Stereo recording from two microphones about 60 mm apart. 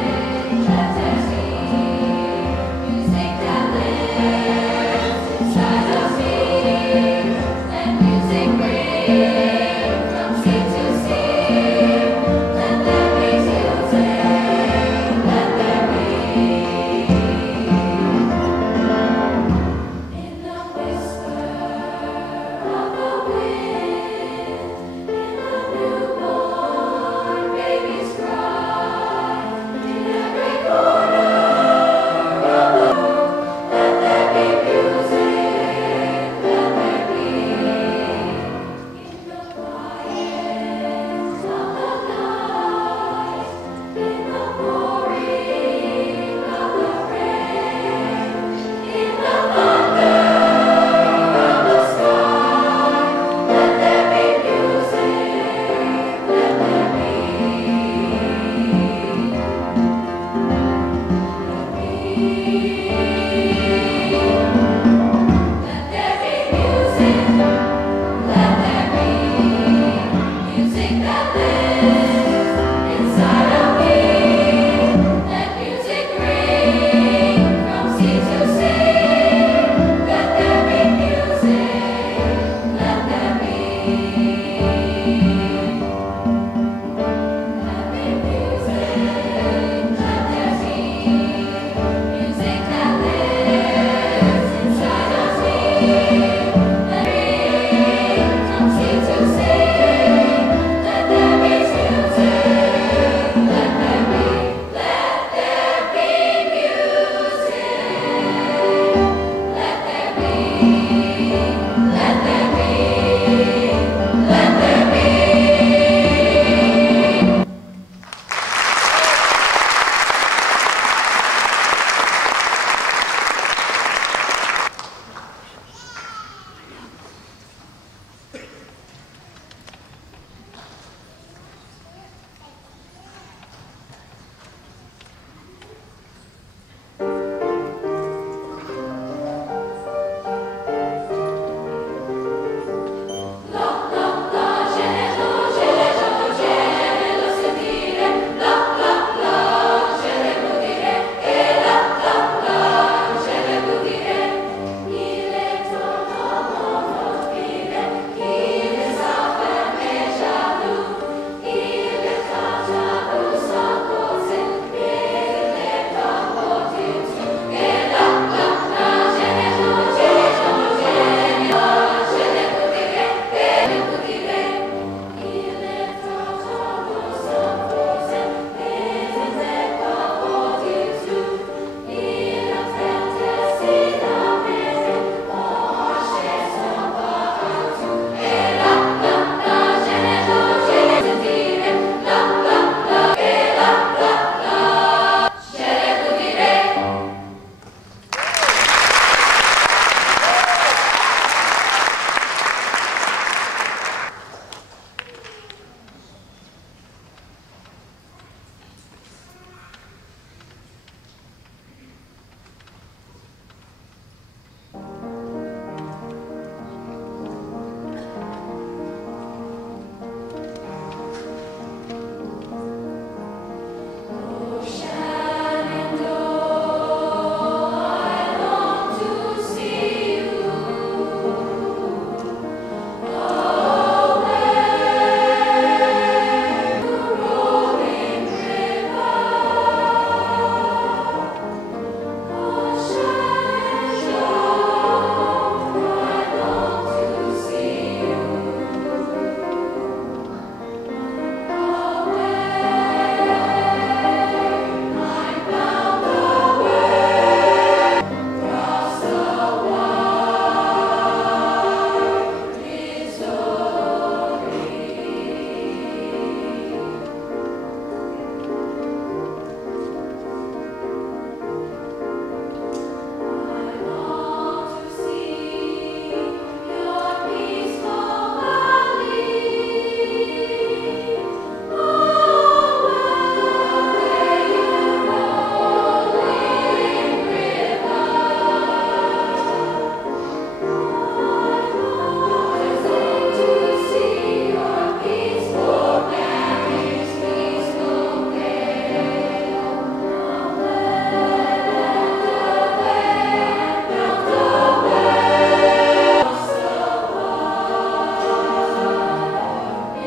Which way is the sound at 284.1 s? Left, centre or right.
Centre.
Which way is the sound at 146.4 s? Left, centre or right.
Centre.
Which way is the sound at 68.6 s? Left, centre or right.
Centre.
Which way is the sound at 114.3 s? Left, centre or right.
Centre.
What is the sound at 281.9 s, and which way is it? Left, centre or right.
Music, left.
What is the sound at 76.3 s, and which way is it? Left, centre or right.
Music, centre.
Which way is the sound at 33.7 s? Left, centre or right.
Centre.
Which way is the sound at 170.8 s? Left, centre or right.
Centre.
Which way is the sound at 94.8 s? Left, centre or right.
Centre.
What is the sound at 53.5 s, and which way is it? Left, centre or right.
Music, centre.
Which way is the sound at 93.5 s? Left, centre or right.
Centre.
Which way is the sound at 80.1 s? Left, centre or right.
Centre.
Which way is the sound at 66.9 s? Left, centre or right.
Centre.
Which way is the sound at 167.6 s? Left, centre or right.
Centre.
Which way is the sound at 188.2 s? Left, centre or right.
Centre.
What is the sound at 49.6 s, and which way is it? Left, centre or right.
Music, centre.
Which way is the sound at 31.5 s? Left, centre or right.
Centre.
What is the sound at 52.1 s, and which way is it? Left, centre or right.
Choir, centre.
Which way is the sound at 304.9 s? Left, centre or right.
Centre.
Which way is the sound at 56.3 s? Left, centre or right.
Centre.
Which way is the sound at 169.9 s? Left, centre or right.
Centre.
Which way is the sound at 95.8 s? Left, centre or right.
Centre.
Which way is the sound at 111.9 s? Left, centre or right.
Centre.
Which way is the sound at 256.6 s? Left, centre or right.
Centre.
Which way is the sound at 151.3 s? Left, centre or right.
Centre.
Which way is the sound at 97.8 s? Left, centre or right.
Centre.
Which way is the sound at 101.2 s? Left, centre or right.
Centre.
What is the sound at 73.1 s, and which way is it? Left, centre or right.
Music, centre.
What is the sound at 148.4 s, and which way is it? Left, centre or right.
Choir, centre.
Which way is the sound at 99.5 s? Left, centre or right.
Centre.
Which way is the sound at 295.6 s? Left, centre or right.
Centre.